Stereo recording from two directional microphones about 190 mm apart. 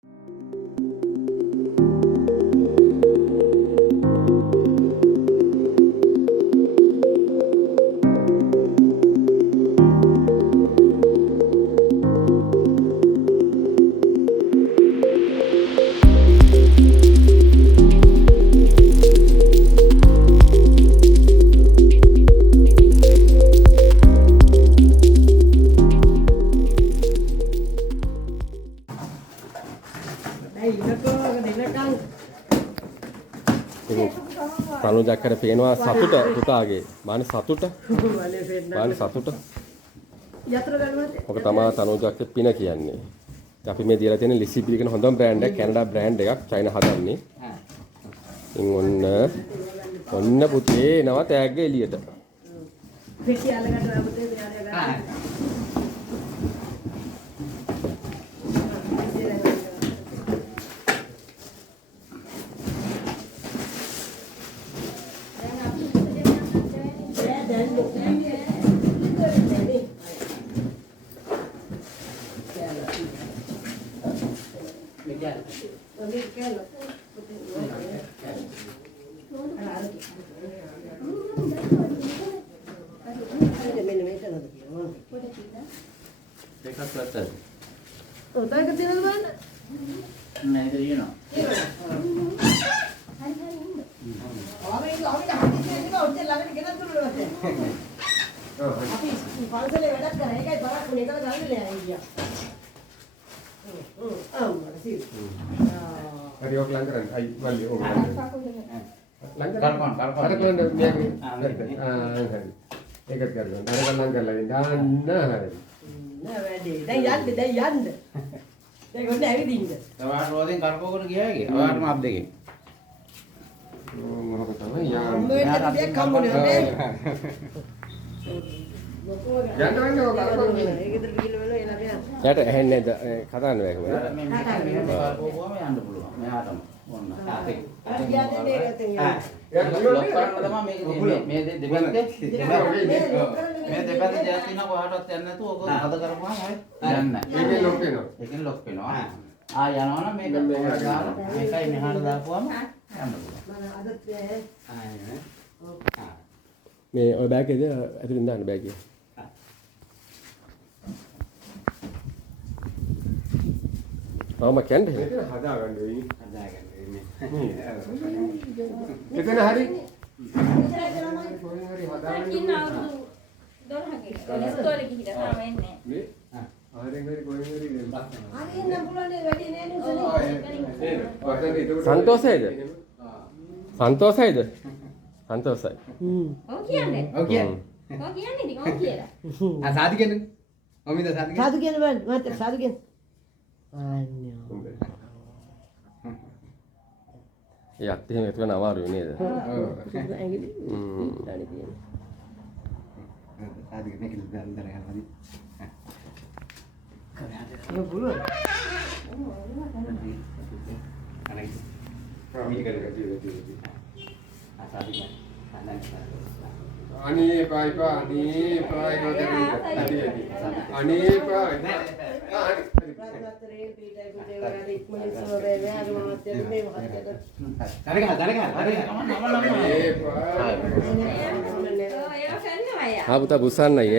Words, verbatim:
පණු ජක්කට පේනවා සතුට පුතාගේ. මානේ සතුට. මානේ සතුට. යතර ගන්නවද? ඔක තමයි තනුජක්ක පින කියන්නේ. අපි මේ දීලා තියෙන ලිසිබිලි කියන හොඳම බ්‍රෑන්ඩ් එකක්, කැනඩා බ්‍රෑන්ඩ් එකක්, චයිනා හදන්නේ. ඉතින් ඔන්න ඔන්න පුතේ එනවා තෑග්ග එළියට. පෙට්ටි අල්ලගන්න පුතේ මෙයාට ගන්න. Hari ok langgaran, ay wali ok langgaran. Langgaran. Kalpan, kalpan. Ada kalau dia ah, ikat kalpan. Ada kalau langgar lagi, dan nah. Nah, ada. Dah yand, dah yand. Dah kau dah hari ini. Tawar rodin kalpan kau lagi lagi. Awak maaf deh. Oh, maaf sama yang. Ya, dia kamu ni. Yang tu yang kalpan ni. Ikat begini mana yang apa? Ya, tu hendak kata ni aku. Kata ni. Kalpan ni anda perlu. මෙයාටම ඕන්න තාතේ අදියාද මේක තියෙනවා යා lock කරන්න තමයි මේක තියෙන්නේ මේ දෙපැත්තේ මේ දෙපැත්තේ ජයක් තියෙනවා කොහාටවත් යන්නේ නැතුව ඔක හද කරපුවාම හරි යන්නේ මේකෙන් ලොක් වෙනවා ඒකෙන් ලොක් වෙනවා ආ යනවනම් මේක දාලා මේකයි මෙහාට දාපුවාම යන්න පුළුවන් මම අදත් ආ මේ ඔය බෑග් එකේ ඇතුලින් දාන්න බෑග් එක ආම කැන්ඩේ මෙතන හදා ගන්න වෙයි හදා ගන්න වෙන්නේ එතන හරි කොහෙන් හරි හදා ගන්න දොරහගේ ඉස්කෝලේ ගිහින් තාම එන්නේ මේ ආරෙන් හරි කොහෙන් හරි හරි එන්න පුළුවන් වැඩි නෑ නේ සන්තෝෂයිද සන්තෝෂයිද සන්තෝෂයි හ්ම් ඔව් කියන්නේ ඔව් කියන්නේ ඔව් කියන්නේ ඉතින් ඔව් කියලා ආ සාදු කියන්නේ මම්මිද සාදු කියන්නේ සාදු කියන්නේ බං මට සාදු කියන්නේ යත් එහෙම ඒක වෙන අමාරුයි නේද? ඔව්. ඇඟිලි. හ්ම්. ඩාඩි කියන්නේ. සාදු මේක දාන්න දාන්න හරි. කරාද? පුළුවන්. අනේ. මේක කරලා කිව්වා. ආ සාදු කියන්නේ. අනේ පායි පා අනේ පායි නෝදරි. අනේ පායි. රත්නත්‍රේ පීටයි පුතේ වරද ඉක්මනින් සෝරේ වැහර මමත් යන්නේ මොකක්ද? දරගහ දරගහ දරගහ මම නම නම ඒ පායි. ආ පුතා බුසන්නයි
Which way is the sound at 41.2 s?
15° left (ahead or behind).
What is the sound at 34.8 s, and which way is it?
Speech, 20° left (ahead or behind).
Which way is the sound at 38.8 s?
15° left (ahead or behind).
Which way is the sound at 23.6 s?
Centre (ahead or behind).